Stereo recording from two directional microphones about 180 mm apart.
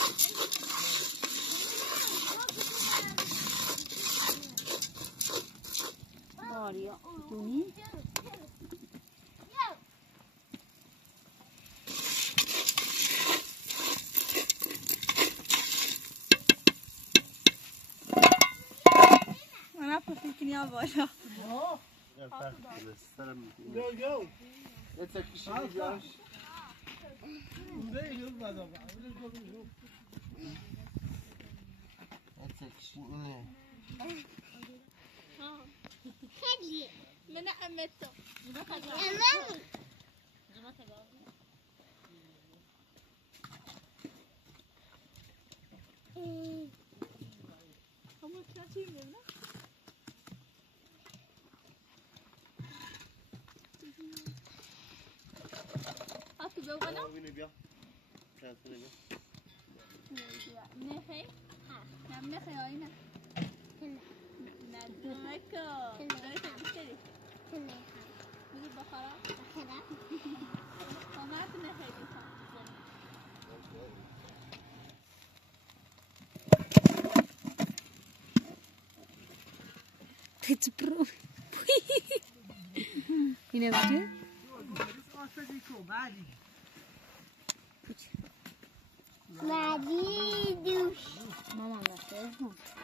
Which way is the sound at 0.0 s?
25° right (ahead or behind).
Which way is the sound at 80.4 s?
60° right (ahead or behind).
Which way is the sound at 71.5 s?
5° left (ahead or behind).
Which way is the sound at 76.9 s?
20° right (ahead or behind).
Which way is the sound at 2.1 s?
25° right (ahead or behind).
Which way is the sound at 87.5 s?
35° right (ahead or behind).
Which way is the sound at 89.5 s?
Centre (ahead or behind).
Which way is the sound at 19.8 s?
Centre (ahead or behind).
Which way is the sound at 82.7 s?
45° right (ahead or behind).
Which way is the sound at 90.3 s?
5° left (ahead or behind).